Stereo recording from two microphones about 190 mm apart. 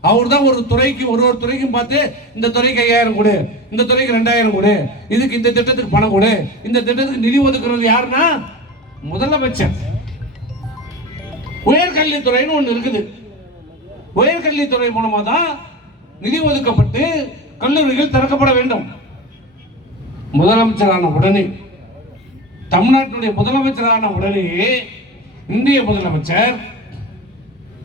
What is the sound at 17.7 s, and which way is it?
A man's voice, 50° left (ahead or behind).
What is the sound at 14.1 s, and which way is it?
A man's voice, 55° left (ahead or behind).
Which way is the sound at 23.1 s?
50° left (ahead or behind).